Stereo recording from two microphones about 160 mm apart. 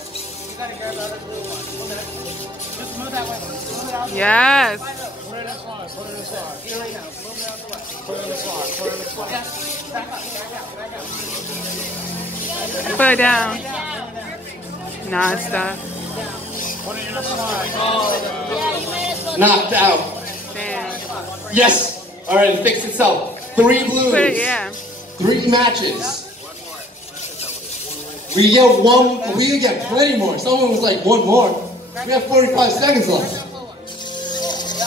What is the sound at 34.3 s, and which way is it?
Vehicle, 25° left (ahead or behind).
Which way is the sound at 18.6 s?
5° right (ahead or behind).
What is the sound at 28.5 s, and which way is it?
A man's voice, 25° right (ahead or behind).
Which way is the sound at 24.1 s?
10° left (ahead or behind).